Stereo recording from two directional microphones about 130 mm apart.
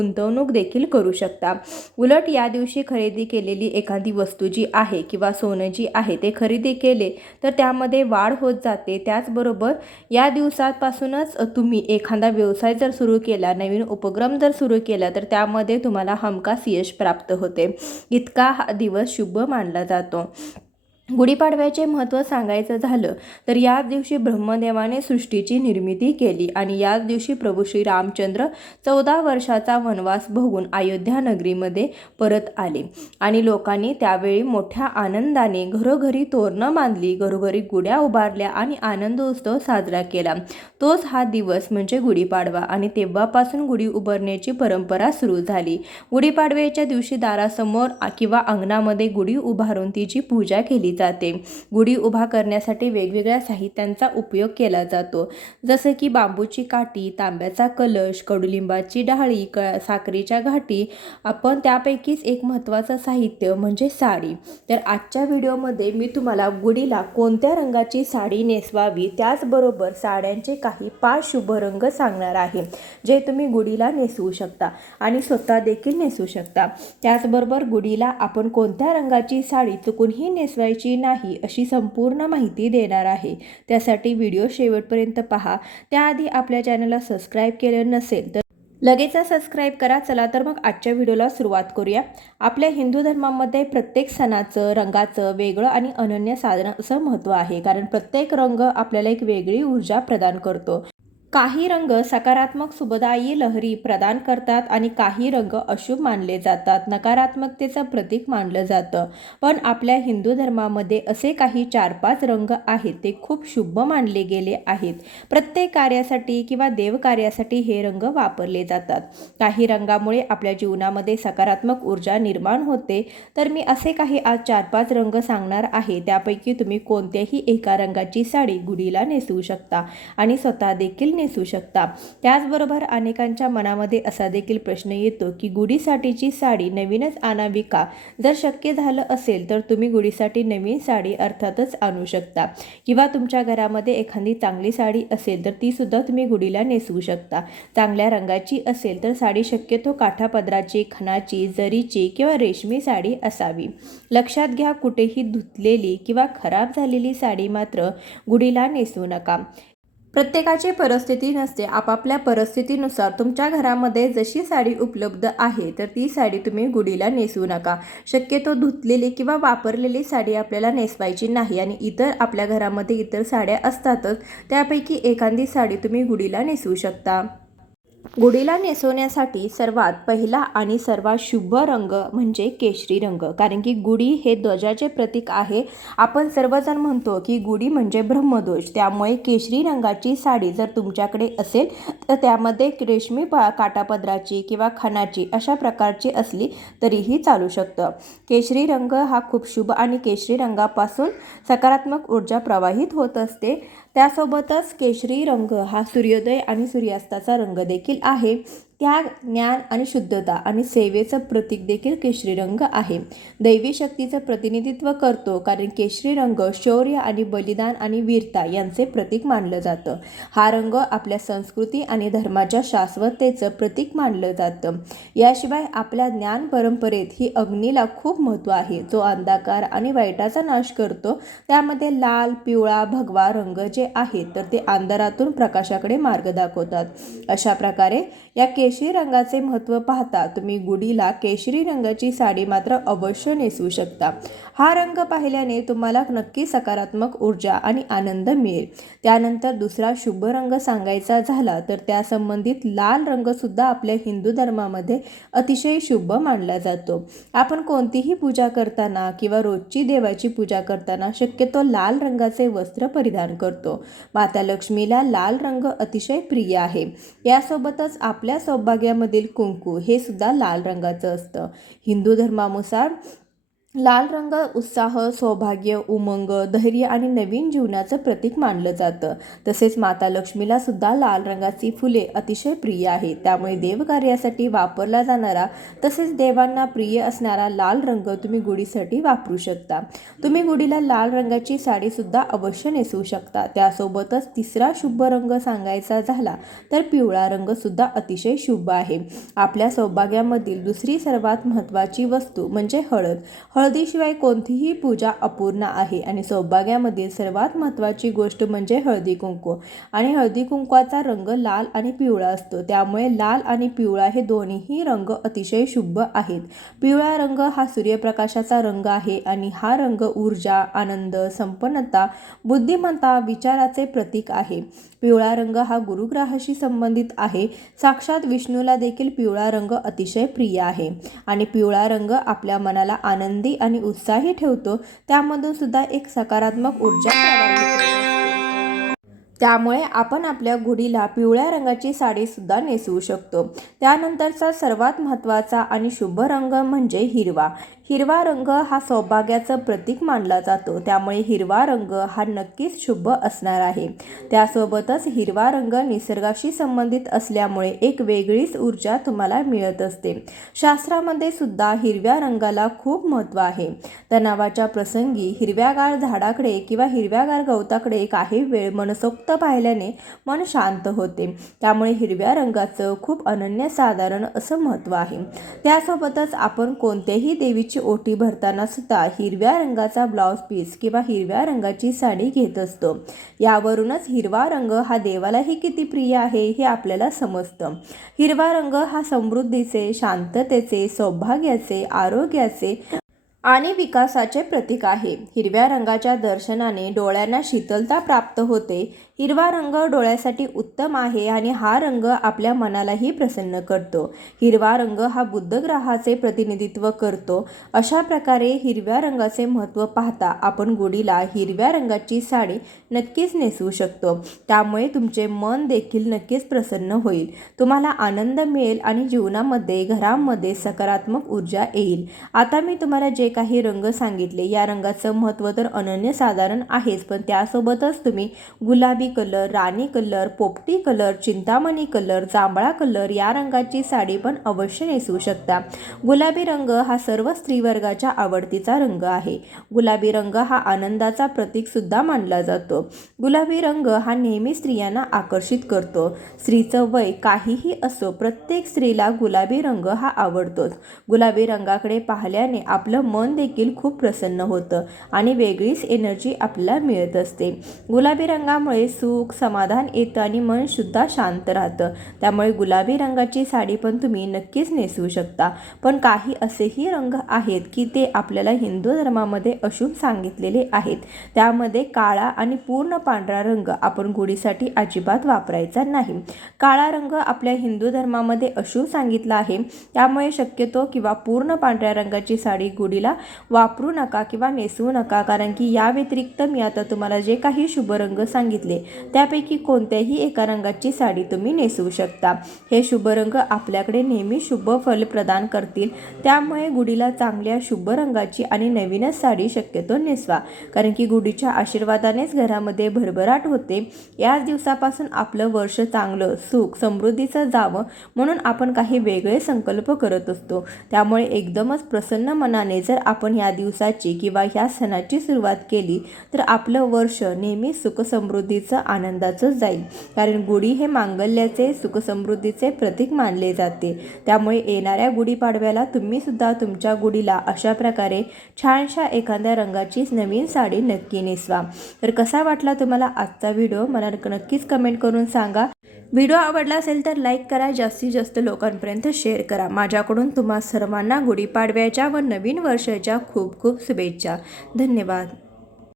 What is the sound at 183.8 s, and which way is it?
Speech, 40° right (ahead or behind).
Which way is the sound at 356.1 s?
20° right (ahead or behind).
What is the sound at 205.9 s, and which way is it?
Speech, 80° right.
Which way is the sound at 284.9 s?
25° right (ahead or behind).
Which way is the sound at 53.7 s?
55° right (ahead or behind).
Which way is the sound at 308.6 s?
25° right (ahead or behind).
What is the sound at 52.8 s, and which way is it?
A woman's voice, 20° right (ahead or behind).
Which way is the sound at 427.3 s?
15° right (ahead or behind).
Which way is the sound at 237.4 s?
30° right (ahead or behind).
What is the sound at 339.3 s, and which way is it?
A woman's voice, 25° right (ahead or behind).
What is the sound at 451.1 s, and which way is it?
A woman's voice, 20° right (ahead or behind).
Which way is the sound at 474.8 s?
15° right (ahead or behind).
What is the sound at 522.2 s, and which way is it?
A woman's voice, 15° right (ahead or behind).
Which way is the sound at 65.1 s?
25° right (ahead or behind).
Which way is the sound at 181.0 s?
45° right (ahead or behind).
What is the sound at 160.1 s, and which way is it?
A woman's voice, 25° right (ahead or behind).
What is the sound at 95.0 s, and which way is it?
A woman's voice, 45° right (ahead or behind).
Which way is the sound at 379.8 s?
20° right (ahead or behind).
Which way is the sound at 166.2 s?
20° right (ahead or behind).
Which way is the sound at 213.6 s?
35° right (ahead or behind).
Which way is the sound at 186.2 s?
15° right (ahead or behind).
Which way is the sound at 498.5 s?
20° right (ahead or behind).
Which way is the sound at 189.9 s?
25° right (ahead or behind).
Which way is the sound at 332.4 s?
25° right (ahead or behind).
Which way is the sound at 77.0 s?
50° right (ahead or behind).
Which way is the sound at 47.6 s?
5° right (ahead or behind).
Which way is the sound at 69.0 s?
25° right (ahead or behind).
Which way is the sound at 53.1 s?
35° right (ahead or behind).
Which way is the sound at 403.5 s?
20° right (ahead or behind).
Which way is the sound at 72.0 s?
25° right (ahead or behind).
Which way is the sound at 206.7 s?
25° right (ahead or behind).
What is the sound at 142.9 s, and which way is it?
A woman's voice, 55° right (ahead or behind).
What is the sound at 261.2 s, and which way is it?
A woman's voice, 25° right (ahead or behind).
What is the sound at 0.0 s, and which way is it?
A woman's voice, 5° right (ahead or behind).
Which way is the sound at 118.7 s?
50° right (ahead or behind).